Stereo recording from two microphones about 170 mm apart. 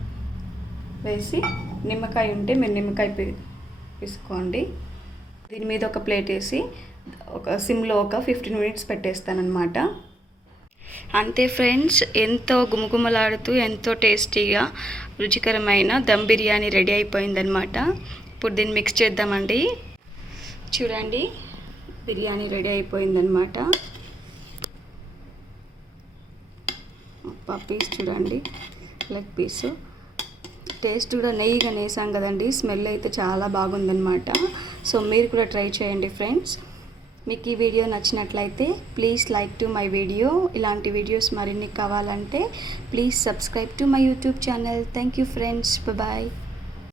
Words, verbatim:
వేసి నిమ్మకాయ ఉంటే మీరు నిమ్మకాయ పిసుకోండి. దీని మీద ఒక ప్లేట్ వేసి ఒక సిమ్లో ఒక ఫిఫ్టీన్ మినిట్స్ పెట్టేస్తానన్నమాట. అంతే ఫ్రెండ్స్, ఎంతో గుమగుమలాడుతూ ఎంతో టేస్టీగా రుచికరమైన దమ్ బిర్యానీ రెడీ అయిపోయిందనమాట. ఇప్పుడు దీన్ని మిక్స్ చేద్దామండి. చూడండి, బిర్యానీ రెడీ అయిపోయిందనమాట. పీస్ చూడండి, లెగ్ పీసు. టేస్ట్ కూడా నెయ్యిగా నేసాం కదండి, స్మెల్ అయితే చాలా బాగుందన్నమాట. సో మీరు కూడా ట్రై చేయండి ఫ్రెండ్స్. మీకు ఈ వీడియో నచ్చినట్లయితే please like to my video. ఇలాంటి వీడియోస్ మరిన్ని కావాలంటే please subscribe to my YouTube channel. Thank you friends, bye.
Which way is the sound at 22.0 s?
20° right (ahead or behind).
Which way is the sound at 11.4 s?
5° left (ahead or behind).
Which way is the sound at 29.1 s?
25° right (ahead or behind).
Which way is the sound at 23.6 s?
25° right (ahead or behind).